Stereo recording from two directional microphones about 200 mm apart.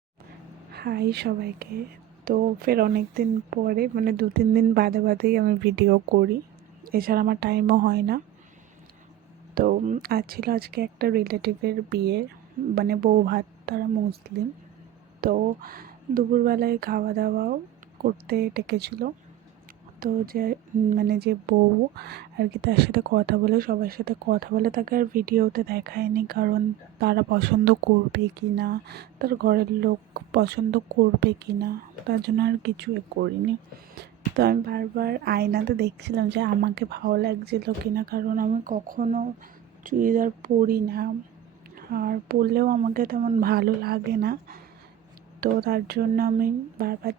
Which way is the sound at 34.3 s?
50° right (ahead or behind).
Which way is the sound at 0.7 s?
55° right (ahead or behind).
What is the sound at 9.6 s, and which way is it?
Speech, 45° right (ahead or behind).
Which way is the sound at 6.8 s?
45° right (ahead or behind).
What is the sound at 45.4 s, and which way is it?
A woman's voice, 50° right (ahead or behind).